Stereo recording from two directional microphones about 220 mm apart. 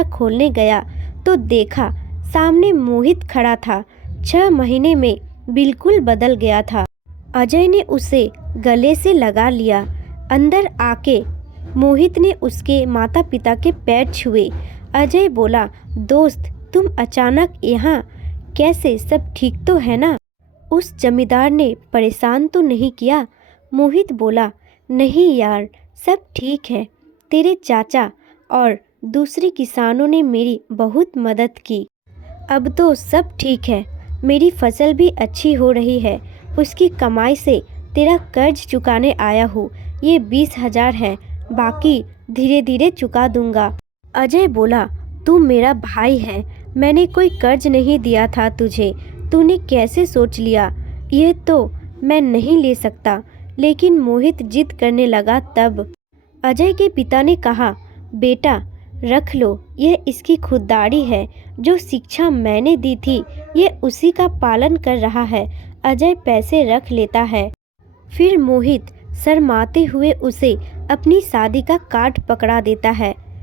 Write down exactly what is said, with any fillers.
खोलने गया तो देखा सामने मोहित खड़ा था। छह महीने में बिल्कुल बदल गया था। अजय ने उसे गले से लगा लिया। अंदर आके मोहित ने उसके माता पिता के पैर छुए। अजय बोला, दोस्त तुम अचानक यहाँ कैसे, सब ठीक तो है ना? उस जमींदार ने परेशान तो नहीं किया? मोहित बोला, नहीं यार सब ठीक है। तेरे चाचा और दूसरे किसानों ने मेरी बहुत मदद की। अब तो सब ठीक है। मेरी फसल भी अच्छी हो रही है। उसकी कमाई से तेरा कर्ज चुकाने आया हूँ। ये बीस हजार है, बाकी धीरे धीरे चुका दूंगा। अजय बोला, तू मेरा भाई है, मैंने कोई कर्ज नहीं दिया था तुझे। तूने कैसे सोच लिया? यह तो मैं नहीं ले सकता। लेकिन मोहित जिद करने लगा। तब अजय के पिता ने कहा, बेटा रख लो, यह इसकी खुददारी है। जो शिक्षा मैंने दी थी ये उसी का पालन कर रहा है। अजय पैसे रख लेता है। फिर मोहित शर्माते हुए उसे अपनी शादी का कार्ड पकड़ा देता है।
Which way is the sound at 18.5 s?
35° right (ahead or behind).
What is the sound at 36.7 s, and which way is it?
A woman's voice, 35° right (ahead or behind).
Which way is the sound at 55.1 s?
35° right (ahead or behind).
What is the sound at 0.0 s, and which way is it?
Speech, 35° right (ahead or behind).